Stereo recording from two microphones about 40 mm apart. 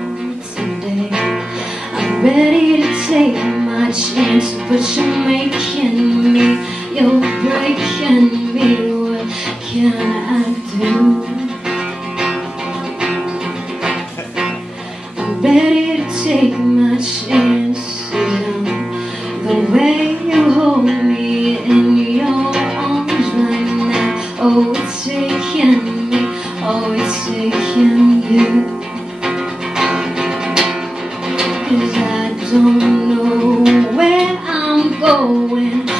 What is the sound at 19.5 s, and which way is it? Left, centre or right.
Music, centre.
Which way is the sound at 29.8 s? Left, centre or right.
Centre.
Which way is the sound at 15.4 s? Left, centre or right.
Centre.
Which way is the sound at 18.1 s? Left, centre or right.
Centre.